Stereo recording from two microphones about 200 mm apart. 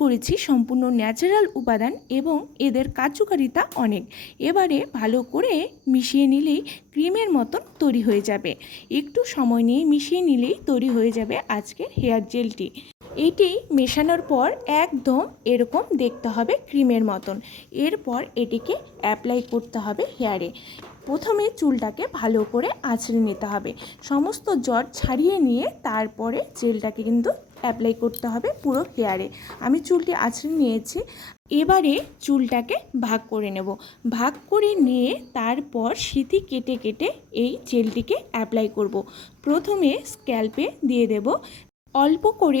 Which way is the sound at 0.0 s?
45° left (ahead or behind).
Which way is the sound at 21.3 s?
20° left (ahead or behind).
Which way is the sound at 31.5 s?
35° left (ahead or behind).